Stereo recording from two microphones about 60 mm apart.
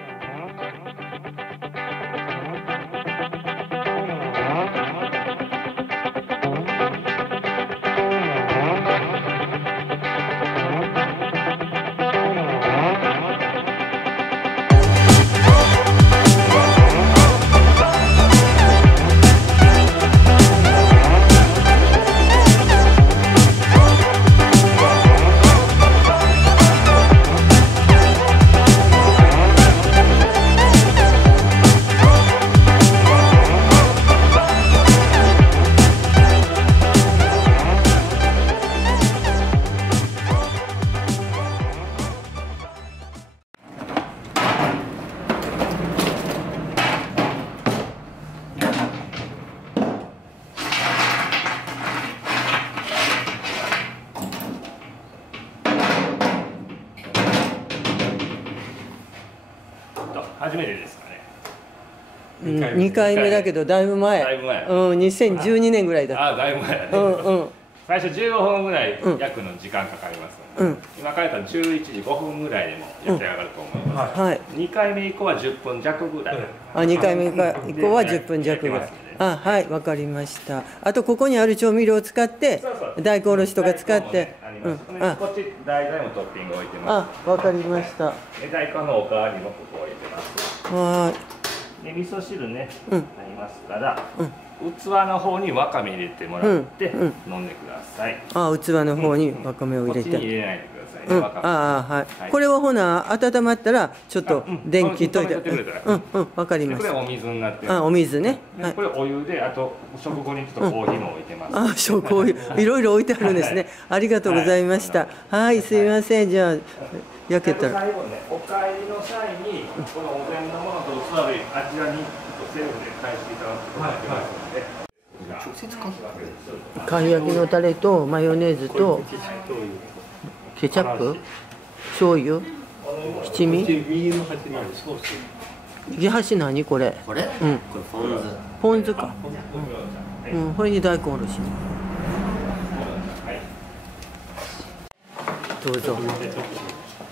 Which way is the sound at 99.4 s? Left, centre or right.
Centre.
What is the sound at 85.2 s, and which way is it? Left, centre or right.
A man's voice, centre.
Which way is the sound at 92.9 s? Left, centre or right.
Centre.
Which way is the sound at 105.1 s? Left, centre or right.
Centre.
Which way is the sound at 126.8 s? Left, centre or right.
Right.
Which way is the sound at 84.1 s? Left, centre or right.
Centre.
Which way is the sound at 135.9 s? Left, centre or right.
Centre.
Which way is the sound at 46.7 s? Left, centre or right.
Centre.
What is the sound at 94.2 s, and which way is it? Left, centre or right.
Speech, centre.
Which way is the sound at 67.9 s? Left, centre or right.
Centre.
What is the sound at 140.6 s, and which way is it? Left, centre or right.
Speech, centre.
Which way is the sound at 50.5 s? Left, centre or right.
Centre.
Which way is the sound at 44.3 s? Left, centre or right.
Centre.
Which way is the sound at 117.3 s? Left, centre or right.
Centre.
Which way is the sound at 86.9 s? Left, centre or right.
Centre.